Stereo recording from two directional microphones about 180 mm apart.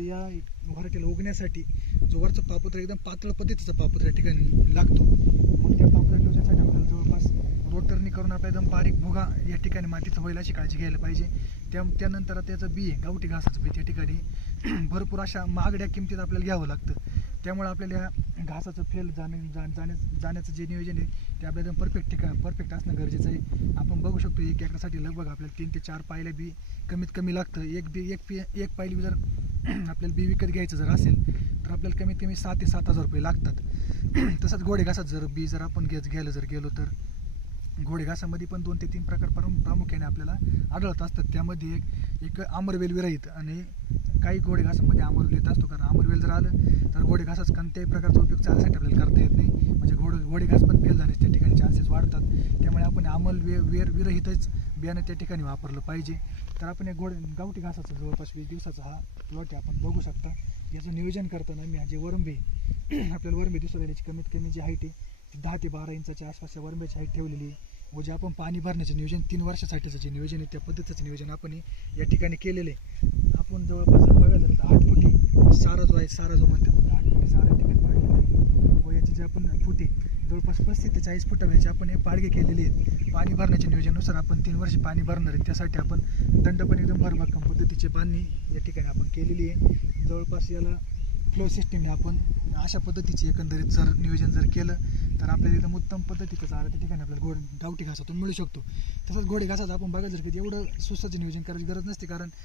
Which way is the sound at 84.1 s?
15° right (ahead or behind).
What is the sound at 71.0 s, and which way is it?
Speech, 55° right (ahead or behind).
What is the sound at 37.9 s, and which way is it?
Speech, 10° right (ahead or behind).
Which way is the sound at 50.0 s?
15° right (ahead or behind).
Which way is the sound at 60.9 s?
40° right (ahead or behind).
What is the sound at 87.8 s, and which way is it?
Speech, 45° right (ahead or behind).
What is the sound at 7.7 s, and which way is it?
Speech, 20° right (ahead or behind).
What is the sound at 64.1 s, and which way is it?
Speech, 35° right (ahead or behind).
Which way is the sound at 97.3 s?
35° right (ahead or behind).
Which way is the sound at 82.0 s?
40° right (ahead or behind).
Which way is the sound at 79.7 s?
50° right (ahead or behind).